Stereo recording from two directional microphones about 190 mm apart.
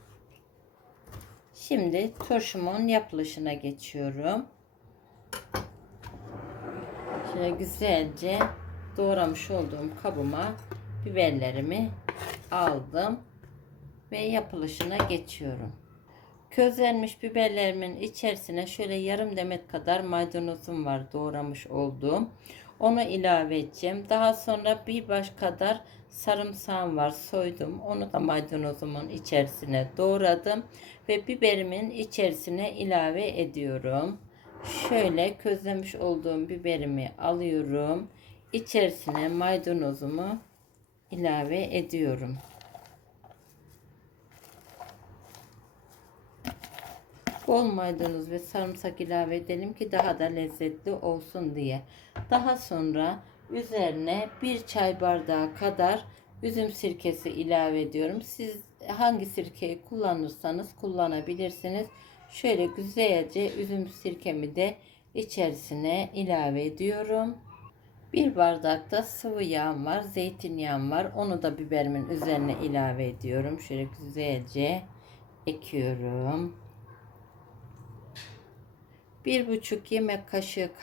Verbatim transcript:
Şimdi turşumun yapılışına geçiyorum. Şöyle güzelce doğramış olduğum kabıma biberlerimi aldım ve yapılışına geçiyorum. Közlenmiş biberlerimin içerisine şöyle yarım demet kadar maydanozum var, doğramış olduğum. Onu ilave edeceğim. Daha sonra bir baş kadar sarımsağım var, soydum. Onu da maydanozumun içerisine doğradım ve biberimin içerisine ilave ediyorum. Şöyle közlemiş olduğum biberimi alıyorum. İçerisine maydanozumu ilave ediyorum. Bol maydanoz ve sarımsak ilave edelim ki daha da lezzetli olsun diye. Daha sonra üzerine bir çay bardağı kadar üzüm sirkesi ilave ediyorum. Siz hangi sirkeyi kullanırsanız kullanabilirsiniz. Şöyle güzelce üzüm sirkemi de içerisine ilave ediyorum. Bir bardakta sıvı yağım var, zeytinyağım var. Onu da biberimin üzerine ilave ediyorum. Şöyle güzelce ekiyorum. Bir buçuk yemek kaşığı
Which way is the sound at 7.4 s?
30° left (ahead or behind).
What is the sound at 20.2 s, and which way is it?
A woman's voice, 30° left (ahead or behind).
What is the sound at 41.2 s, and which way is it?
A woman's voice, 40° left (ahead or behind).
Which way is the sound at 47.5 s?
40° left (ahead or behind).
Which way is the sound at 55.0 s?
40° left (ahead or behind).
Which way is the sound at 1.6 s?
45° left (ahead or behind).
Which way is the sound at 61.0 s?
30° left (ahead or behind).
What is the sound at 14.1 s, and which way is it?
A woman's voice, 40° left (ahead or behind).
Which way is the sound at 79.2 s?
35° left (ahead or behind).